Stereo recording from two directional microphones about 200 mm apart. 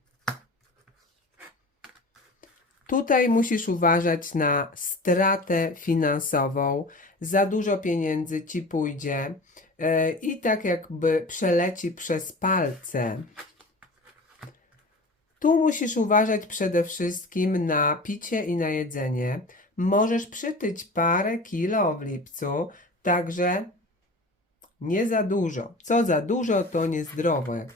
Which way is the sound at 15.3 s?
40° left (ahead or behind).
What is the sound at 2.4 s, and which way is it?
Speech, 40° left (ahead or behind).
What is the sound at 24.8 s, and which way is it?
Speech, 40° left (ahead or behind).